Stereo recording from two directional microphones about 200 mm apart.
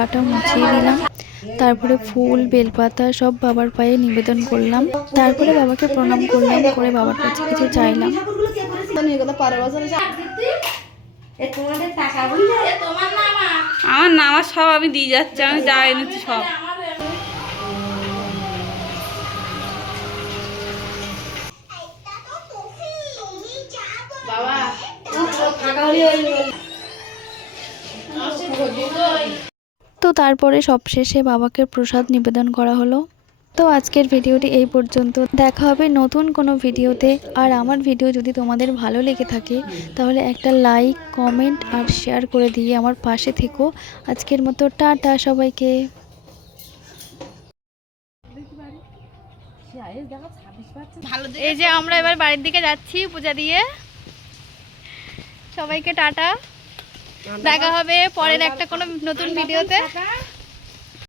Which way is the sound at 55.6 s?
15° right (ahead or behind).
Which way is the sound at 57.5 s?
5° right (ahead or behind).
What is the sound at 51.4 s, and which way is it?
A woman's voice, 5° right (ahead or behind).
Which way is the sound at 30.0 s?
45° left (ahead or behind).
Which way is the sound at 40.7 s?
45° left (ahead or behind).